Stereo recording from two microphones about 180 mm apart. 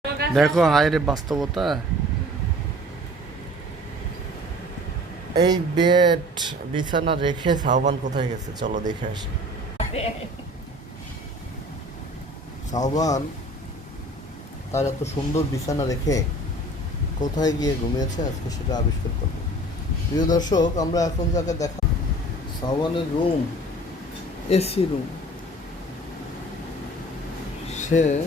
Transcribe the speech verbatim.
দেখো হায়রে বাস্তবতা, এই বেড বিছানা রেখে সাহবান কোথায় গেছে? চলো দেখে আসি। সাহবান তার এত সুন্দর বিছানা রেখে কোথায় গিয়ে ঘুমিয়েছে আজকে সেটা আবিষ্কার করবো। প্রিয় দর্শক, আমরা এখন যাকে দেখা সাহবানের রুম, এসি রুম, সে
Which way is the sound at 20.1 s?
20° left (ahead or behind).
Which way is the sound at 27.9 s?
50° left (ahead or behind).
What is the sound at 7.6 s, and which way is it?
A man's voice, 45° right (ahead or behind).